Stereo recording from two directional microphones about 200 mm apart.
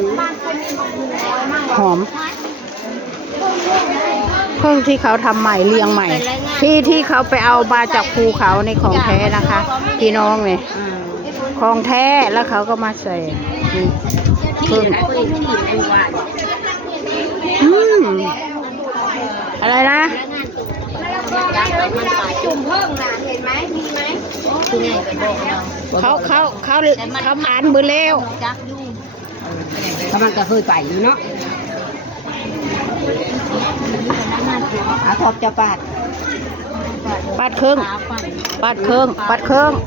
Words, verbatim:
หอมเพิ่งที่เขาทำใหม่เรียงใหม่ที่ที่เขาไปเอามาจากภูเขาในของแท้นะคะพี่น้องเนี่ยของแท้แล้วเขาก็มาใส่เพิ่งอืมอะไรนะจุ่มเพิ่งนะเห็นไหมมีไหมเขาเขาเขาเขาผ่านมือเร็วเขามันก็เคยไปอยู่เนาะอาทบจะปาดปาดเครื่องปาดเครื่องปาดเครื่อง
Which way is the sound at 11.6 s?
10° right (ahead or behind).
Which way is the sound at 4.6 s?
Centre (ahead or behind).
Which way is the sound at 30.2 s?
50° left (ahead or behind).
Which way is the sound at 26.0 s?
40° right (ahead or behind).